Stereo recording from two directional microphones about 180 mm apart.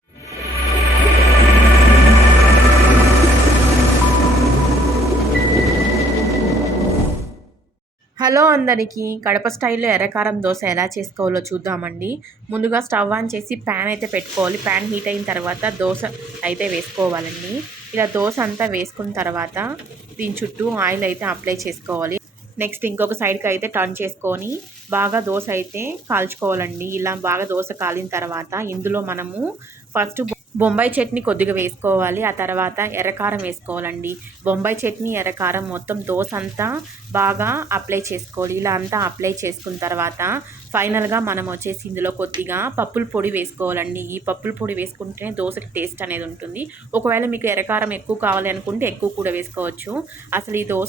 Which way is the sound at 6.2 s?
Centre (ahead or behind).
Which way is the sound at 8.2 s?
15° right (ahead or behind).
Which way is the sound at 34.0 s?
10° right (ahead or behind).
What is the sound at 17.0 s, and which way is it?
A woman's voice, 15° right (ahead or behind).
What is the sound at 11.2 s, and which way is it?
A woman's voice, 15° right (ahead or behind).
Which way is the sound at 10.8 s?
Centre (ahead or behind).